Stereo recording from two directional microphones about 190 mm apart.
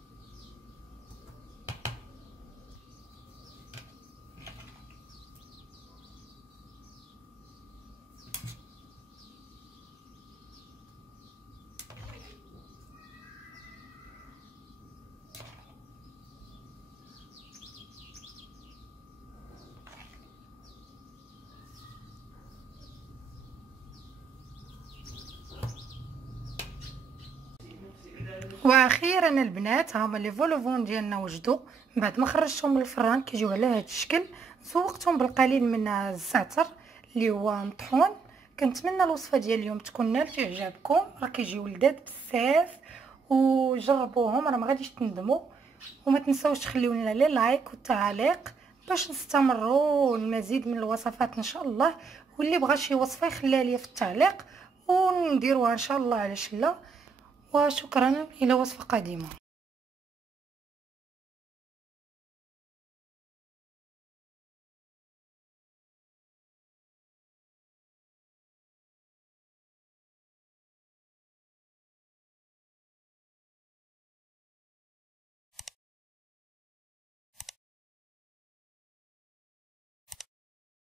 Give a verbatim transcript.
واخيرا البنات هما لي فولوفون ديالنا وجدوا من بعد ما خرجتهم من الفران كيجيو على هذا الشكل. زوقتهم بالقليل من الزعتر اللي هو مطحون. كنتمنى الوصفه ديال اليوم تكون نالت اعجابكم، راه كيجيو لذاذ بزاف وجربوهم راه ما غاديش تندموا. وما تنساوش تخليو لنا لي لايك والتعاليق باش نستمروا المزيد من الوصفات ان شاء الله. واللي بغى شي وصفه يخليها لي في التعليق ونديروها ان شاء الله على شله. وشكرا إلى وصفة قادمة.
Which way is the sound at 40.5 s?
5° right (ahead or behind).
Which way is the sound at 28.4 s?
5° right (ahead or behind).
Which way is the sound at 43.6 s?
30° right (ahead or behind).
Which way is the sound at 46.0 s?
Centre (ahead or behind).